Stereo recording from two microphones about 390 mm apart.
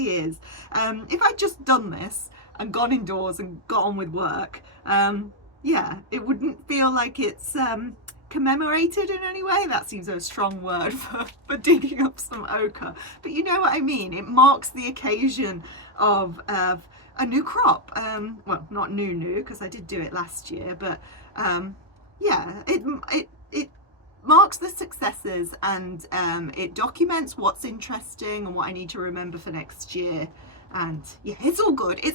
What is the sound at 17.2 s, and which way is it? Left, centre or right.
Speech, right.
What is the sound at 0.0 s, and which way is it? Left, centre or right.
A man's voice, right.